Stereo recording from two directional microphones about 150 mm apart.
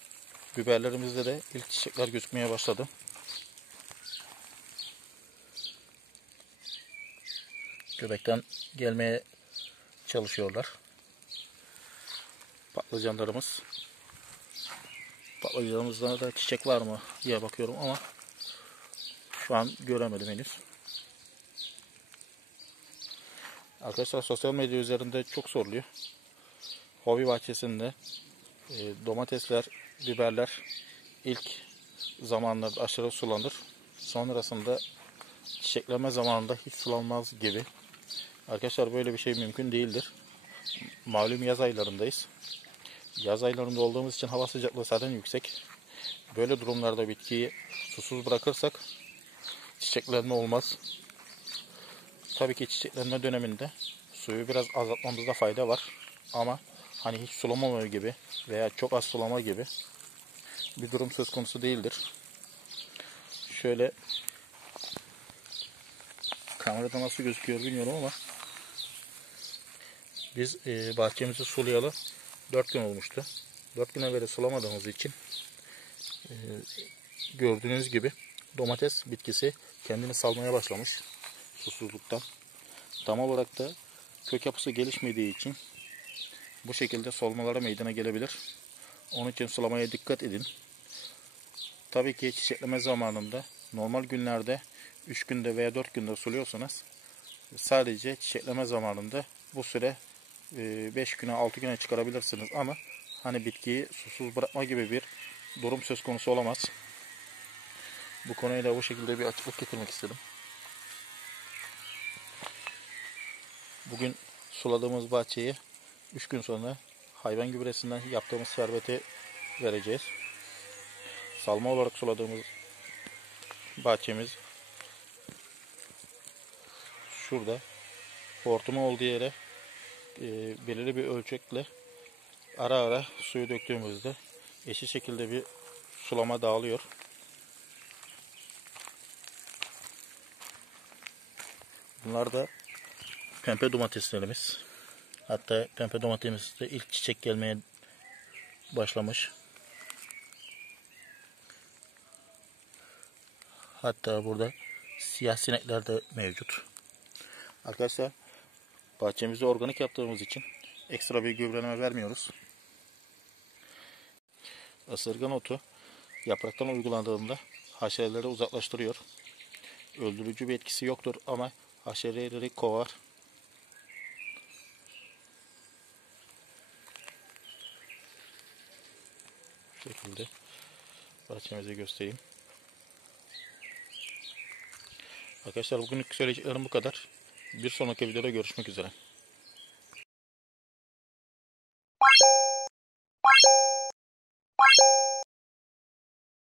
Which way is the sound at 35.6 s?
10° left (ahead or behind).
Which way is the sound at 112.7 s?
5° right (ahead or behind).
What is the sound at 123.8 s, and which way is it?
Speech, 10° left (ahead or behind).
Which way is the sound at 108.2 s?
10° left (ahead or behind).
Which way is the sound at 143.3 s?
5° left (ahead or behind).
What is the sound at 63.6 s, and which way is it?
Speech, 10° left (ahead or behind).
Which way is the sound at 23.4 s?
5° left (ahead or behind).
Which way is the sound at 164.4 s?
Centre (ahead or behind).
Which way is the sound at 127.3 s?
Centre (ahead or behind).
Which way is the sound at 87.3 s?
10° left (ahead or behind).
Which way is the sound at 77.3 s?
10° left (ahead or behind).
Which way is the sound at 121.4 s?
10° left (ahead or behind).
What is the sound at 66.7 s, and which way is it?
Speech, 15° right (ahead or behind).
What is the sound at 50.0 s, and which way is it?
Speech, 5° left (ahead or behind).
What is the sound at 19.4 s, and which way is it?
Speech, 10° left (ahead or behind).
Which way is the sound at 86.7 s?
10° left (ahead or behind).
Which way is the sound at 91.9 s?
15° left (ahead or behind).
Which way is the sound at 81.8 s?
10° left (ahead or behind).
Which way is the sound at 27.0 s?
10° left (ahead or behind).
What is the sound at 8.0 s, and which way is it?
Speech, 10° left (ahead or behind).